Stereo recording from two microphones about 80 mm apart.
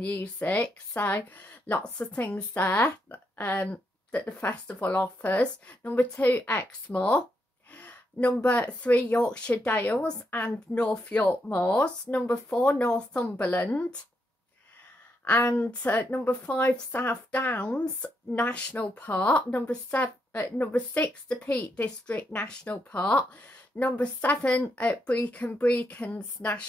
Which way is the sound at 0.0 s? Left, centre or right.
Centre.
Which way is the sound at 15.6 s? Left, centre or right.
Left.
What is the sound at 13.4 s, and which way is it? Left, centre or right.
Speech, centre.